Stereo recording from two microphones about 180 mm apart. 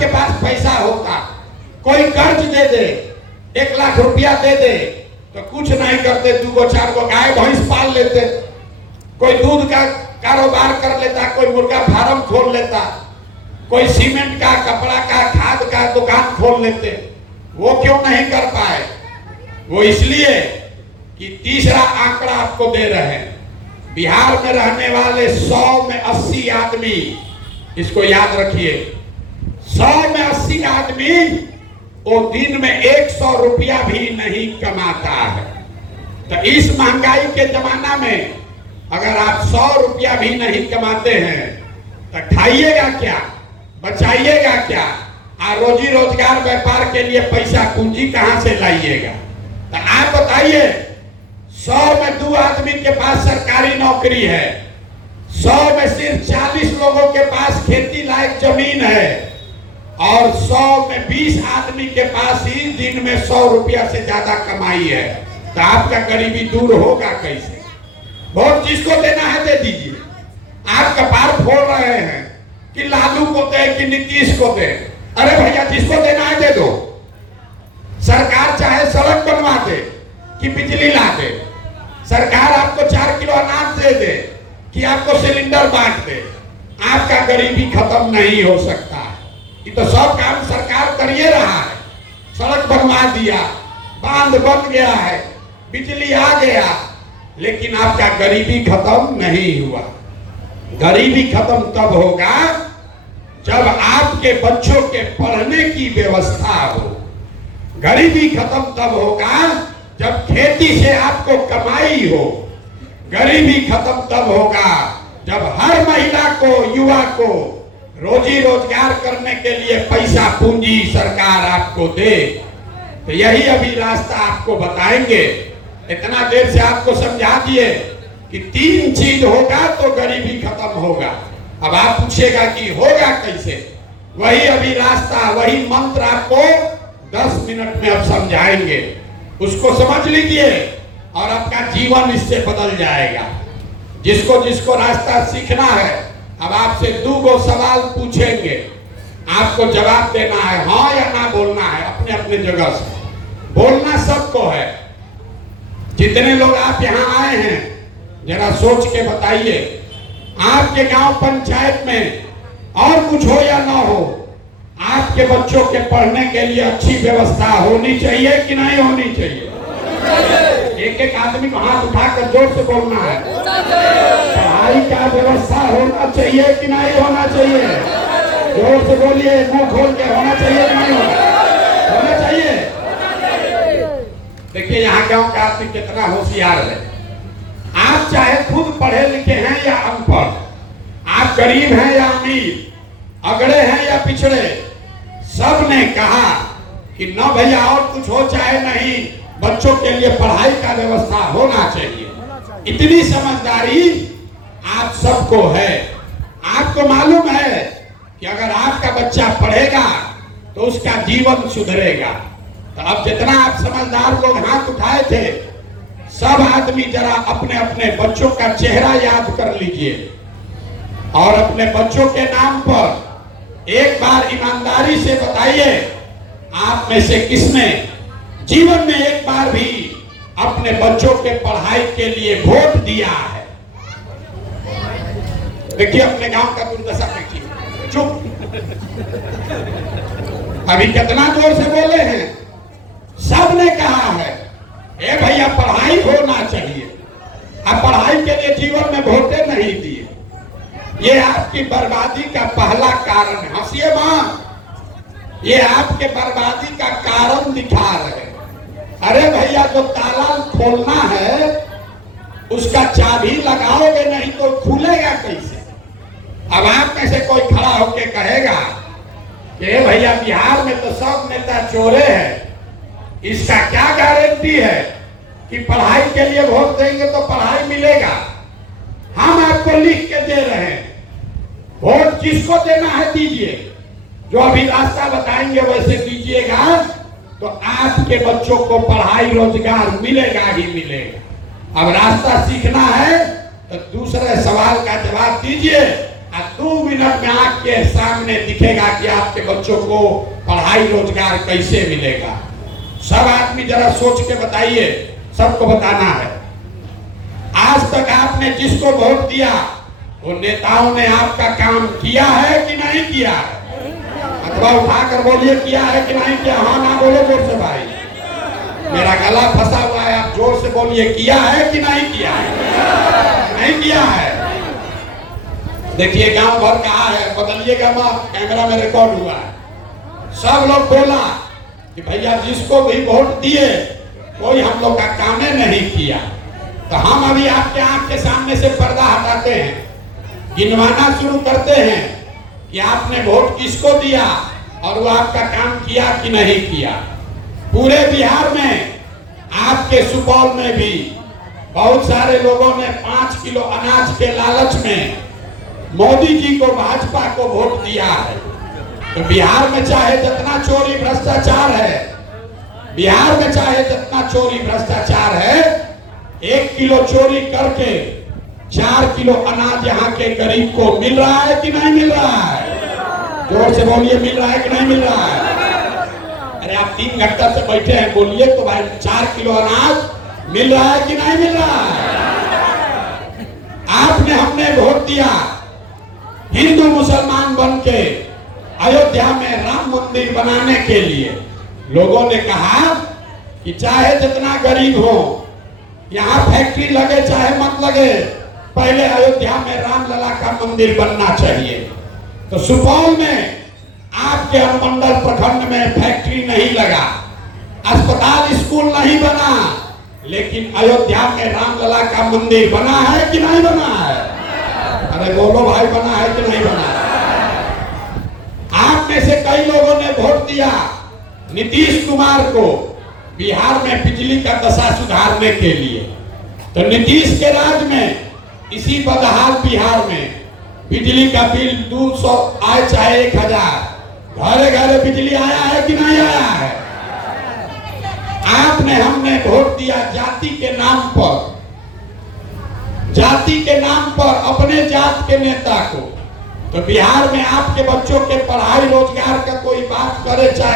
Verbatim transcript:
के पास पैसा होता, कोई कर्ज दे दे, एक लाख रुपया दे दे तो कुछ नहीं करते, दो गो चार गो गाय भैंस पाल लेते, कोई दूध का कारोबार कर लेता, कोई मुर्गा फार्म खोल लेता, कोई सीमेंट का, कपड़ा का, खाद का दुकान खोल लेते। वो क्यों नहीं कर पाए? वो इसलिए कि तीसरा आंकड़ा आपको दे रहे हैं, बिहार में रहने वाले सौ में अस्सी आदमी, इसको याद रखिए, सौ में अस्सी आदमी वो दिन में एक सौ रुपया भी नहीं कमाता है। तो इस महंगाई के जमाना में अगर आप सौ रुपया भी नहीं कमाते हैं तो खाइएगा क्या, बचाइएगा क्या, और रोजी रोजगार व्यापार के लिए पैसा पूंजी कहां से लाइएगा? तो आप बताइए, सौ में दो आदमी के पास सरकारी नौकरी है, सौ में सिर्फ चालीस लोगों के पास खेती लायक जमीन है, और सौ में बीस आदमी के पास ही दिन में सौ रुपया से ज्यादा कमाई है। तो आपका गरीबी दूर होगा कैसे? वोट जिसको देना है दे दीजिए। आप कपार फोड़ रहे हैं कि लालू को दे कि नीतीश को दे। अरे भैया, जिसको देना है दे दो। सरकार चाहे सड़क बनवा दे कि बिजली ला दे, सरकार आपको चार किलो अनाज दे दे कि आपको सिलेंडर बांट दे, आपका गरीबी खत्म नहीं हो सकता है। ये तो सब काम सरकार कर ही रहा है। सड़क बनवा दिया, बांध बन गया है, बिजली आ गया, लेकिन आपका गरीबी खत्म नहीं हुआ। गरीबी खत्म तब होगा जब आपके बच्चों के पढ़ने की व्यवस्था हो। गरीबी खत्म तब होगा जब खेती से आपको कमाई हो। गरीबी खत्म तब होगा जब हर महिला को, युवा को रोजी रोजगार करने के लिए पैसा पूंजी सरकार आपको दे। तो यही अभी रास्ता आपको बताएंगे। इतना देर से आपको समझा दिए कि तीन चीज होगा तो गरीबी खत्म होगा। अब आप पूछेगा कि होगा कैसे? वही अभी रास्ता, वही मंत्र आपको दस मिनट में अब समझाएंगे। उसको समझ लीजिए और आपका जीवन इससे बदल जाएगा। जिसको जिसको रास्ता सीखना है, अब आपसे दो गो सवाल पूछेंगे, आपको जवाब देना है, हाँ या ना बोलना है अपने अपने जगह से। बोलना सबको है। जितने लोग आप यहाँ आए हैं जरा सोच के बताइए, आपके गांव पंचायत में और कुछ हो या ना हो, आपके बच्चों के पढ़ने के लिए अच्छी व्यवस्था होनी चाहिए कि नहीं होनी चाहिए? एक एक आदमी को हाथ उठाकर जोर से बोलना है। पढ़ाई का व्यवस्था होना चाहिए कि नहीं होना चाहिए? जोर से बोलिए, मुंह खोल के, होना चाहिए कि नहीं होना चाहिए? देखिए यहाँ गांव का आदमी कितना होशियार है। आप चाहे खुद पढ़े लिखे हैं या अनपढ़, आप गरीब हैं या अमीर, अगड़े हैं या पिछड़े, सब ने कहा कि न भैया और कुछ हो चाहे नहीं, बच्चों के लिए पढ़ाई का व्यवस्था होना चाहिए। इतनी समझदारी आप सबको है। आपको मालूम है कि अगर आपका बच्चा पढ़ेगा तो उसका जीवन सुधरेगा। तो अब जितना आप समझदार लोग हाथ उठाए थे, सब आदमी जरा अपने अपने बच्चों का चेहरा याद कर लीजिए और अपने बच्चों के नाम पर एक बार ईमानदारी से बताइए, आप में से किसने जीवन में एक बार भी अपने बच्चों के पढ़ाई के लिए वोट दिया है? देखिए अपने गांव का दुर्दशा देखिए। चुप। अभी कितना जोर से बोले हैं। सबने कहा है ए भैया पढ़ाई होना चाहिए, अब पढ़ाई के लिए जीवन में वोटें नहीं दिए, ये आपकी बर्बादी का पहला कारण है। हंसिए मां, ये आपके बर्बादी का कारण दिखा रहे। अरे भैया जो ताला खोलना है उसका चाबी लगाओगे नहीं तो खुलेगा कैसे? अब आप में से कोई खड़ा होके कहेगा कि भैया बिहार में तो सब नेता चोरे हैं, इसका क्या गारंटी है कि पढ़ाई के लिए वोट देंगे तो पढ़ाई मिलेगा? हम आपको लिख के दे रहे हैं, वोट जिसको देना है दीजिए, जो अभी रास्ता बताएंगे वैसे दीजिएगा तो आपके बच्चों को पढ़ाई रोजगार मिलेगा ही मिलेगा। अब रास्ता सीखना है तो दूसरे सवाल का जवाब दीजिए, और दो मिनट में आपके सामने दिखेगा कि आपके बच्चों को पढ़ाई रोजगार कैसे मिलेगा। सब आदमी जरा सोच के बताइए, सबको बताना है। आज तक आपने जिसको वोट दिया वो नेताओं ने आपका काम किया है कि नहीं किया है? अथवा उठाकर बोलिए किया है कि नहीं किया? हाँ ना बोलो जोर से भाई, मेरा गला फंसा हुआ है, आप जोर से बोलिए किया है कि नहीं किया है? नहीं किया है। देखिए गांव भर कहा है, बदलिएगा मां, कैमरा में रिकॉर्ड हुआ है, सब लोग बोला कि भैया जिसको भी वोट दिए कोई हम लोग का काम नहीं किया। तो हम अभी आपके आंख के सामने से पर्दा हटाते हैं, गिनवाना शुरू करते हैं कि आपने वोट किसको दिया और वो आपका काम किया कि नहीं किया। पूरे बिहार में, आपके सुपौल में भी बहुत सारे लोगों ने पांच किलो अनाज के लालच में मोदी जी को, भाजपा को वोट दिया है। तो बिहार में चाहे जितना चोरी भ्रष्टाचार है, बिहार में चाहे जितना चोरी भ्रष्टाचार है, एक किलो चोरी करके चार किलो अनाज यहाँ के गरीब को मिल रहा है कि नहीं मिल रहा है? जोर से बोलिए, मिल रहा है कि नहीं मिल रहा है? अरे आप तीन घंटा से बैठे हैं, बोलिए तो भाई, चार किलो अनाज मिल रहा है कि नहीं मिल रहा है? आपने, हमने वोट दिया हिंदू मुसलमान बन के अयोध्या में राम मंदिर बनाने के लिए। लोगों ने कहा कि चाहे जितना गरीब हो, यहाँ फैक्ट्री लगे चाहे मत लगे, पहले अयोध्या में रामलला का मंदिर बनना चाहिए। तो सुपौल में आपके अनुमंडल प्रखंड में फैक्ट्री नहीं लगा, अस्पताल स्कूल नहीं बना, लेकिन अयोध्या में रामलला का मंदिर बना है कि नहीं बना है? अरे बोलो भाई, बना है कि नहीं बना है? आप में से कई लोगों ने वोट दिया नीतीश कुमार को बिहार में बिजली का दशा सुधारने के लिए। तो नीतीश के राज में इसी बदहाल बिहार में बिजली का बिल दो सौ आए चाहे एक हजार, घरे घरे बिजली आया है कि नहीं आया है? आपने, हमने वोट दिया जाति के नाम पर, जाति के नाम पर अपने जात के नेता को। तो बिहार में आपके बच्चों के पढ़ाई रोजगार का कोई बात करे चाहे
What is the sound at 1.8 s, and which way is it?
A man's voice, 40° right (ahead or behind).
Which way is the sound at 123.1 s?
40° right (ahead or behind).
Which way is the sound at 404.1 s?
40° right (ahead or behind).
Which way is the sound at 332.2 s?
40° right (ahead or behind).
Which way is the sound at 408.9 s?
40° right (ahead or behind).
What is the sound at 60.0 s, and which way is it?
Speech, 40° right (ahead or behind).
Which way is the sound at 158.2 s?
40° right (ahead or behind).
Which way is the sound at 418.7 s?
40° right (ahead or behind).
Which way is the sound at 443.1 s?
40° right (ahead or behind).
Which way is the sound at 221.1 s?
40° right (ahead or behind).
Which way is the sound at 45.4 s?
40° right (ahead or behind).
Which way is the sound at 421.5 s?
40° right (ahead or behind).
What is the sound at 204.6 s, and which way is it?
A woman's voice, 40° right (ahead or behind).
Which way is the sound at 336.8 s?
40° right (ahead or behind).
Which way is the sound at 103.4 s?
40° right (ahead or behind).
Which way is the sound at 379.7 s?
40° right (ahead or behind).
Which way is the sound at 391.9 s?
40° right (ahead or behind).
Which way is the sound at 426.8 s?
40° right (ahead or behind).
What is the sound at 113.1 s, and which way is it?
Speech, 40° right (ahead or behind).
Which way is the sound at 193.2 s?
40° right (ahead or behind).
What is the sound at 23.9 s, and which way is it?
A man's voice, 40° right (ahead or behind).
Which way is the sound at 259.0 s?
40° right (ahead or behind).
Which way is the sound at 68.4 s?
40° right (ahead or behind).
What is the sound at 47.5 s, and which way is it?
Speech, 40° right (ahead or behind).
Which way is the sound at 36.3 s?
40° right (ahead or behind).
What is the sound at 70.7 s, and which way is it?
Speech, 40° right (ahead or behind).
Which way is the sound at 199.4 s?
40° right (ahead or behind).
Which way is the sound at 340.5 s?
40° right (ahead or behind).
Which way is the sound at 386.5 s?
40° right (ahead or behind).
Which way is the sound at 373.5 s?
40° right (ahead or behind).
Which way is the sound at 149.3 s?
40° right (ahead or behind).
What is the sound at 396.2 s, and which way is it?
Speech, 40° right (ahead or behind).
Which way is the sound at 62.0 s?
40° right (ahead or behind).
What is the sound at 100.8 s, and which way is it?
Speech, 40° right (ahead or behind).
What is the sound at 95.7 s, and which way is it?
Speech, 40° right (ahead or behind).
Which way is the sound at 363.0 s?
40° right (ahead or behind).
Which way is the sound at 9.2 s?
40° right (ahead or behind).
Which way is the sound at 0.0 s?
40° right (ahead or behind).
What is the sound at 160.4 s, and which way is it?
Speech, 40° right (ahead or behind).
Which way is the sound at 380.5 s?
40° right (ahead or behind).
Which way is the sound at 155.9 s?
40° right (ahead or behind).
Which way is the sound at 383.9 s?
40° right (ahead or behind).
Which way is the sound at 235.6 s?
40° right (ahead or behind).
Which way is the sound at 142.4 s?
40° right (ahead or behind).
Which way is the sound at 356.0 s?
40° right (ahead or behind).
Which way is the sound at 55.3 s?
40° right (ahead or behind).